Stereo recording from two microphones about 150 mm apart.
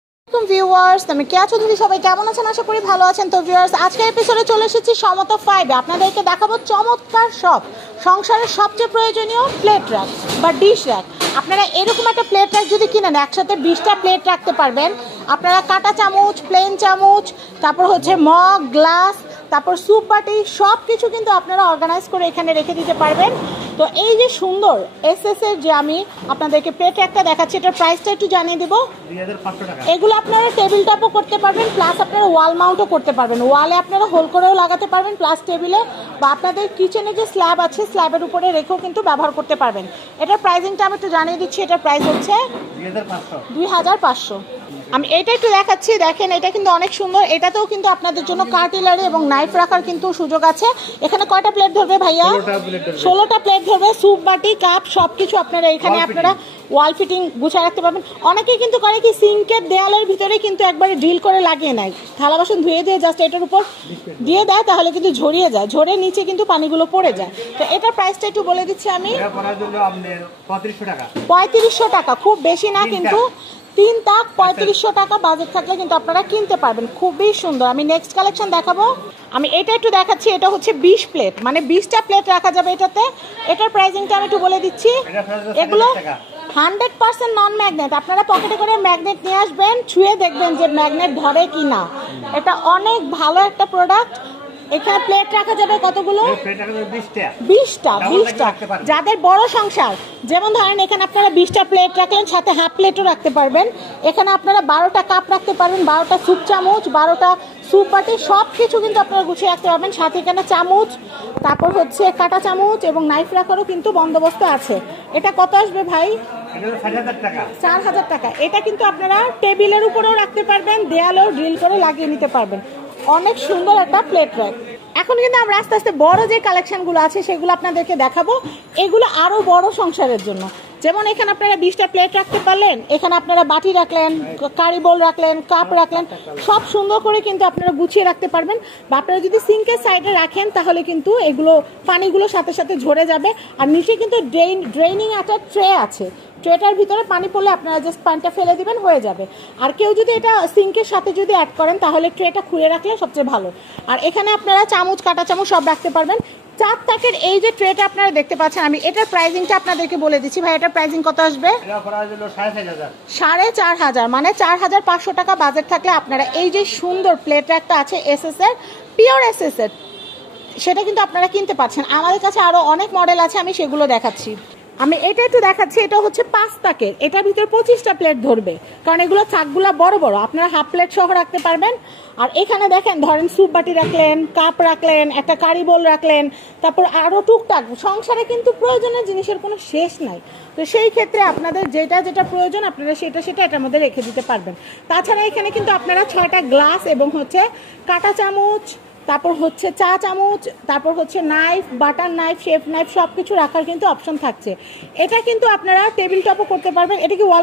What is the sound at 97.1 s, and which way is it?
A woman's voice, 15° left (ahead or behind).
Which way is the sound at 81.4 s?
15° left (ahead or behind).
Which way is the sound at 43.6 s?
25° left (ahead or behind).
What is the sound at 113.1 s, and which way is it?
A woman's voice, 50° left (ahead or behind).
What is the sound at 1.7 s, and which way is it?
A child's voice, 30° left (ahead or behind).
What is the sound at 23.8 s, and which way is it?
A woman's voice, 25° left (ahead or behind).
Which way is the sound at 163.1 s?
35° left (ahead or behind).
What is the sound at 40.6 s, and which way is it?
Speech, centre (ahead or behind).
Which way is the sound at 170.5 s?
30° left (ahead or behind).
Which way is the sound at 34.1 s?
30° left (ahead or behind).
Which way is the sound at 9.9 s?
5° left (ahead or behind).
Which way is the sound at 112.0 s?
30° left (ahead or behind).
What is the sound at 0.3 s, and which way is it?
Speech, 10° left (ahead or behind).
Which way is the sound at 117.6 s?
65° left (ahead or behind).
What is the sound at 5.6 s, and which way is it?
A child's voice, 15° left (ahead or behind).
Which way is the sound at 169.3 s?
10° left (ahead or behind).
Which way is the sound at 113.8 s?
35° left (ahead or behind).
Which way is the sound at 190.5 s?
25° left (ahead or behind).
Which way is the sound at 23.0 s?
15° left (ahead or behind).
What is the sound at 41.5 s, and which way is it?
Speech, 15° left (ahead or behind).